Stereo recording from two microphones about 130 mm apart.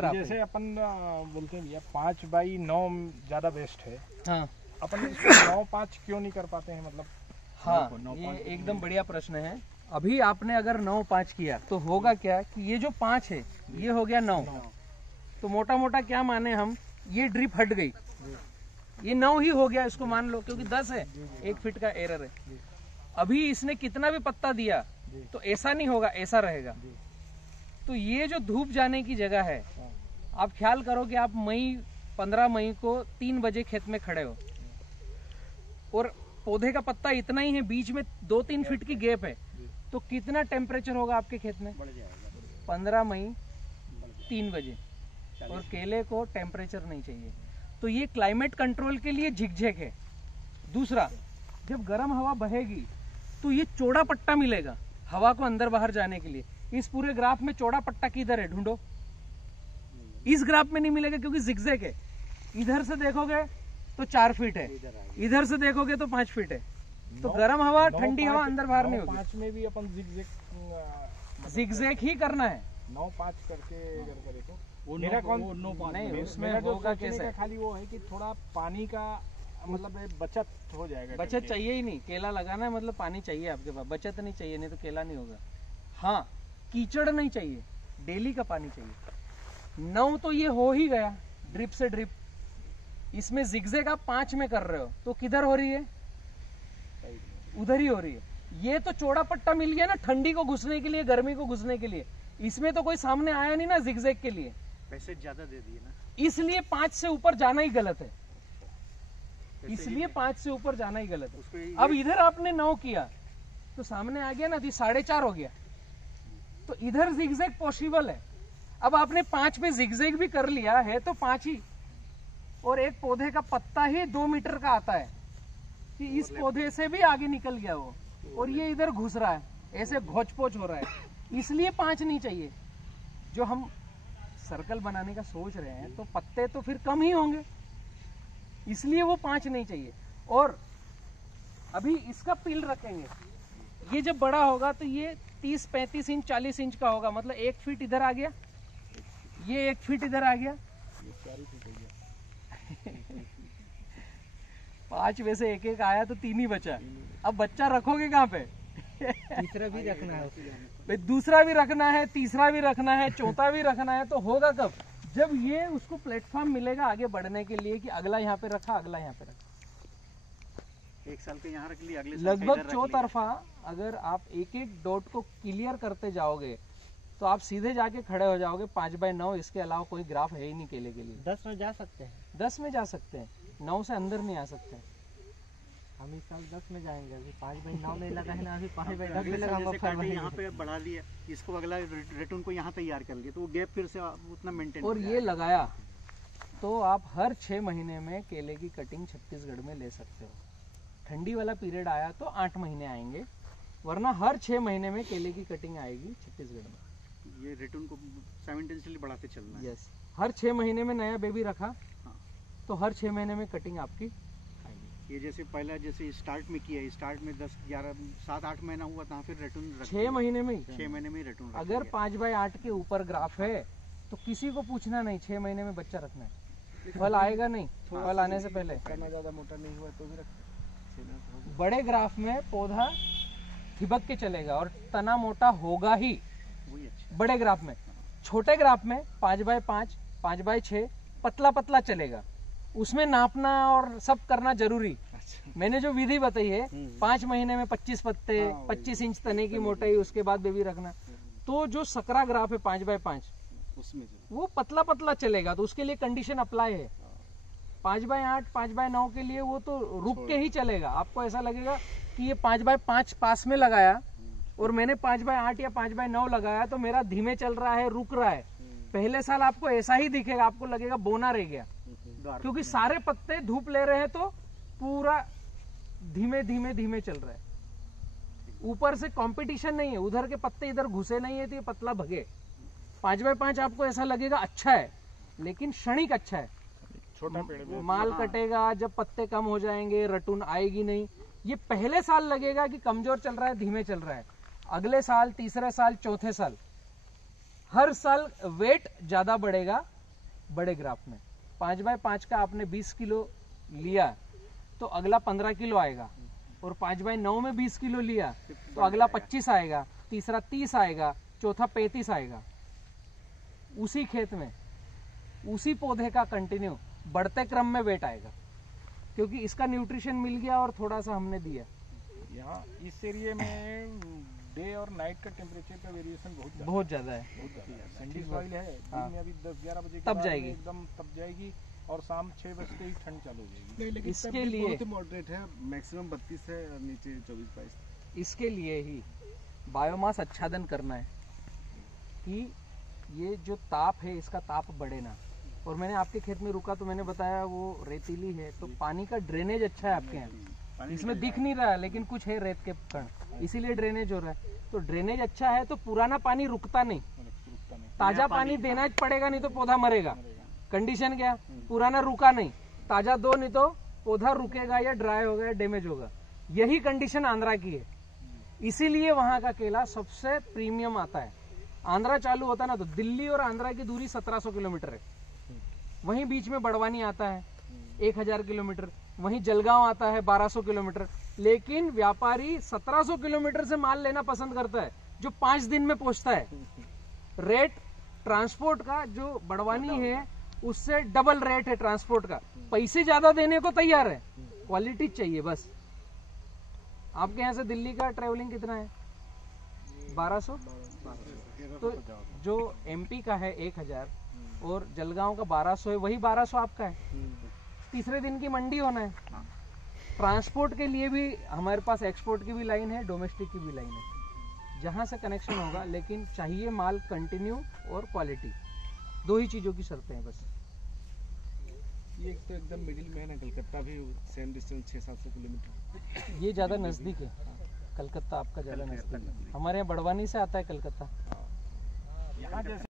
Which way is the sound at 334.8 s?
45° right (ahead or behind).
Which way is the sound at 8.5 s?
50° left (ahead or behind).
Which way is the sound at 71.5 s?
50° left (ahead or behind).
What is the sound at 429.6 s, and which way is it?
Speech, 35° left (ahead or behind).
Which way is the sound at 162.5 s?
10° left (ahead or behind).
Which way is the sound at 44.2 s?
Centre (ahead or behind).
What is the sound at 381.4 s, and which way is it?
A man's voice, 30° left (ahead or behind).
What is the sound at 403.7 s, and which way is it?
Speech, 15° left (ahead or behind).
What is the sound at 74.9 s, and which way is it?
Speech, 45° right (ahead or behind).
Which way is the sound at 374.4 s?
25° left (ahead or behind).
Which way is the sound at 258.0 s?
40° left (ahead or behind).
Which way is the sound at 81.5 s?
65° left (ahead or behind).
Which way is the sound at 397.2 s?
30° left (ahead or behind).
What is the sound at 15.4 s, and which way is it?
Speech, 10° left (ahead or behind).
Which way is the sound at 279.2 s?
20° left (ahead or behind).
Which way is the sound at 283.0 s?
35° left (ahead or behind).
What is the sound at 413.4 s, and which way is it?
Speech, 50° right (ahead or behind).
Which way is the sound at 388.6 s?
15° left (ahead or behind).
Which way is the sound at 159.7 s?
90° right.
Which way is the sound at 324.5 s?
30° right (ahead or behind).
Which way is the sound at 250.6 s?
30° left (ahead or behind).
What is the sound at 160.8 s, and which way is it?
A man's voice, 20° left (ahead or behind).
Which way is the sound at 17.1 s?
25° left (ahead or behind).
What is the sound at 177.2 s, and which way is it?
Speech, 50° left (ahead or behind).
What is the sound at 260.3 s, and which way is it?
Speech, 45° left (ahead or behind).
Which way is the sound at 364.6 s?
25° left (ahead or behind).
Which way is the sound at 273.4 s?
15° left (ahead or behind).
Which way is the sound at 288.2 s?
35° left (ahead or behind).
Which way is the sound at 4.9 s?
15° left (ahead or behind).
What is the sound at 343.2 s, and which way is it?
A man's voice, 25° left (ahead or behind).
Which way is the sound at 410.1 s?
30° left (ahead or behind).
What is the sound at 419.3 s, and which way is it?
Speech, 40° left (ahead or behind).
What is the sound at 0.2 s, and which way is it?
Speech, 90° right.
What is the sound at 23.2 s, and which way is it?
Speech, 5° left (ahead or behind).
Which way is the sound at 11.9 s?
35° left (ahead or behind).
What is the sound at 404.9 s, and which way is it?
Speech, 30° left (ahead or behind).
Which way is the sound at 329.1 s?
35° right (ahead or behind).